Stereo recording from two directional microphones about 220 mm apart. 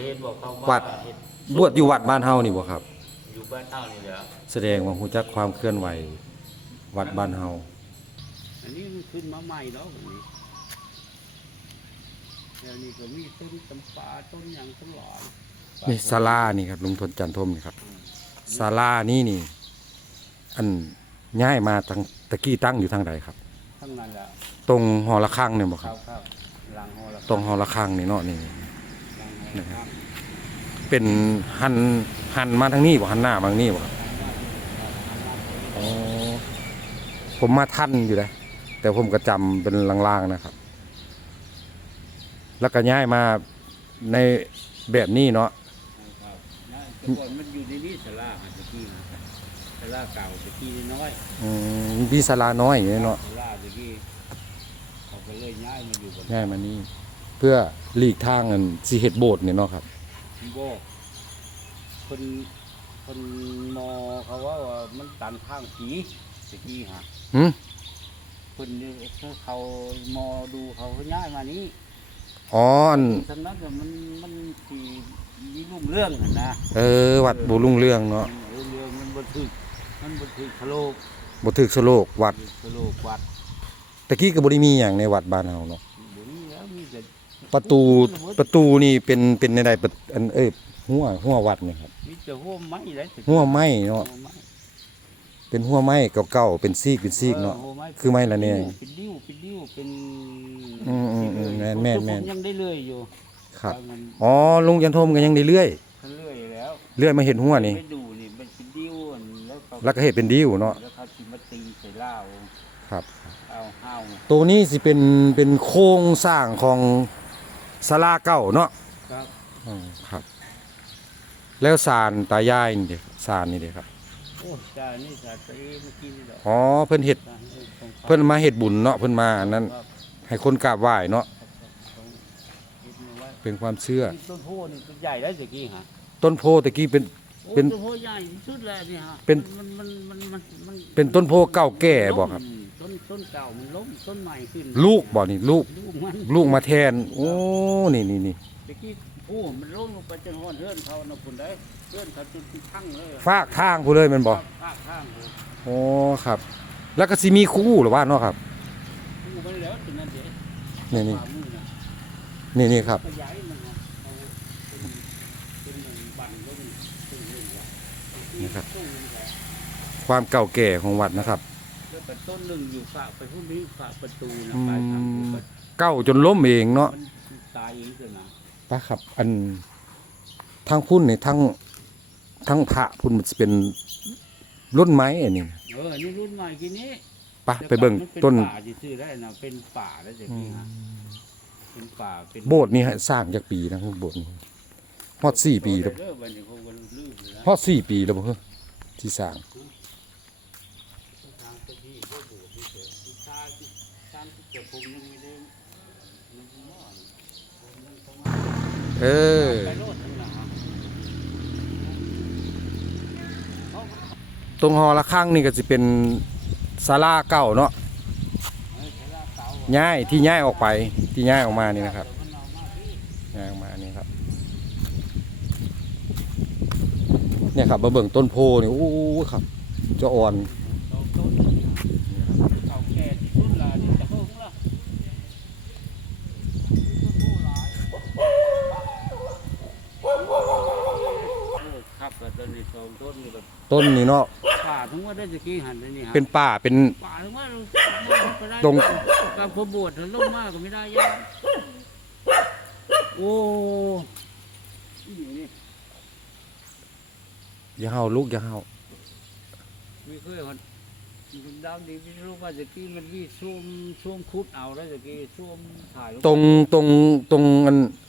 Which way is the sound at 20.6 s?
5° right (ahead or behind).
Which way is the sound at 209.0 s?
5° right (ahead or behind).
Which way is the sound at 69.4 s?
10° right (ahead or behind).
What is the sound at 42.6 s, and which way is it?
Speech, 10° right (ahead or behind).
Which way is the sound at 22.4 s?
10° right (ahead or behind).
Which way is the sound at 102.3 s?
20° left (ahead or behind).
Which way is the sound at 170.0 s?
5° right (ahead or behind).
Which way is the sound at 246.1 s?
5° right (ahead or behind).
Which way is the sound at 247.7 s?
30° left (ahead or behind).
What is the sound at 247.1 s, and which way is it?
Hiccup, 55° left (ahead or behind).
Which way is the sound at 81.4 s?
10° right (ahead or behind).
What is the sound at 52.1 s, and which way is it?
Speech, 15° right (ahead or behind).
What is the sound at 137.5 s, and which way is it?
Speech, 50° left (ahead or behind).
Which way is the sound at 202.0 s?
15° right (ahead or behind).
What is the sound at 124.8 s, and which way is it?
Speech, 45° left (ahead or behind).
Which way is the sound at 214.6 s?
10° right (ahead or behind).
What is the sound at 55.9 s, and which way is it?
Speech, 20° right (ahead or behind).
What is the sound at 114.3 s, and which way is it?
Speech, 20° right (ahead or behind).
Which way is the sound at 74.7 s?
15° right (ahead or behind).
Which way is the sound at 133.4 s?
Centre (ahead or behind).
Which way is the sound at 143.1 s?
50° left (ahead or behind).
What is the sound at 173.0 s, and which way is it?
Speech, 50° right (ahead or behind).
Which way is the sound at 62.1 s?
20° right (ahead or behind).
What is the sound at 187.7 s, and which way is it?
Speech, 5° right (ahead or behind).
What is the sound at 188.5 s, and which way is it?
Speech, 45° left (ahead or behind).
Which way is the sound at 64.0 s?
20° right (ahead or behind).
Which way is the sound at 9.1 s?
50° left (ahead or behind).